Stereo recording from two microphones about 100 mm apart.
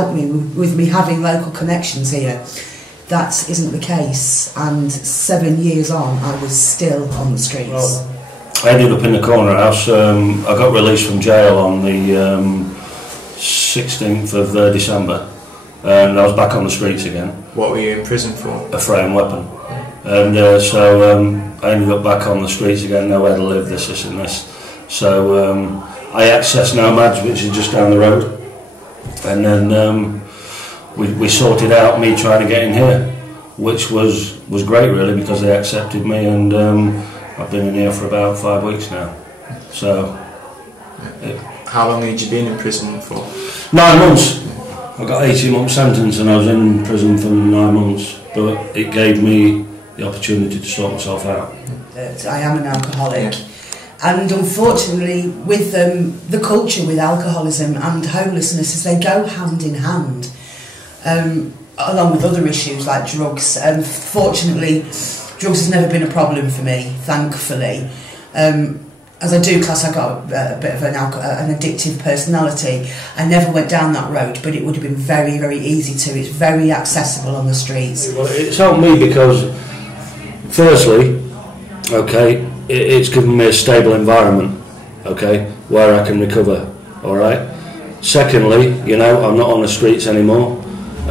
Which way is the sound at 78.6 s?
20° left (ahead or behind).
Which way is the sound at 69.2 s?
Centre (ahead or behind).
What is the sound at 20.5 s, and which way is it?
Speech, centre (ahead or behind).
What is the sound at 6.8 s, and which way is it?
Speech, centre (ahead or behind).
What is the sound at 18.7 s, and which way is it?
Speech, 5° right (ahead or behind).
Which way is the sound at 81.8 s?
Centre (ahead or behind).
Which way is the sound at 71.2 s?
Centre (ahead or behind).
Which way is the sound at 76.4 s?
Centre (ahead or behind).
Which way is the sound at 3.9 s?
10° right (ahead or behind).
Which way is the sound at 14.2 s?
5° right (ahead or behind).